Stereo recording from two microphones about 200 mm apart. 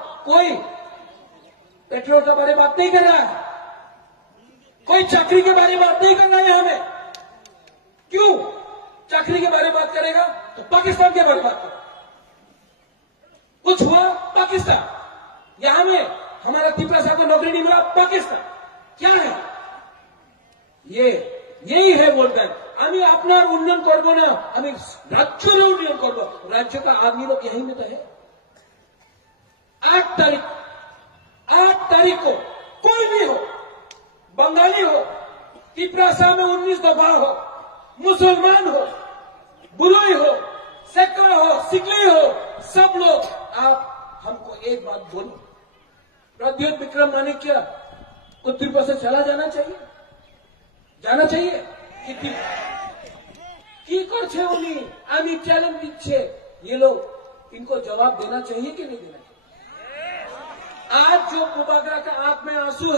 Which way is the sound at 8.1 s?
55° left (ahead or behind).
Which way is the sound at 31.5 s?
55° left (ahead or behind).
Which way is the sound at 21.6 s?
50° left (ahead or behind).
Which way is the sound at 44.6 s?
55° left (ahead or behind).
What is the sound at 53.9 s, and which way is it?
A man's voice, 50° left (ahead or behind).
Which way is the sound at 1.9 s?
55° left (ahead or behind).